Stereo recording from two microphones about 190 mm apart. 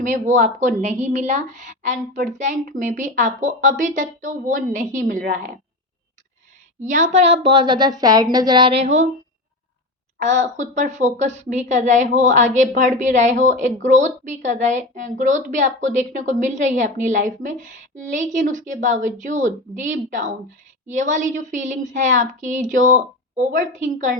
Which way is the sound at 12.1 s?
40° right (ahead or behind).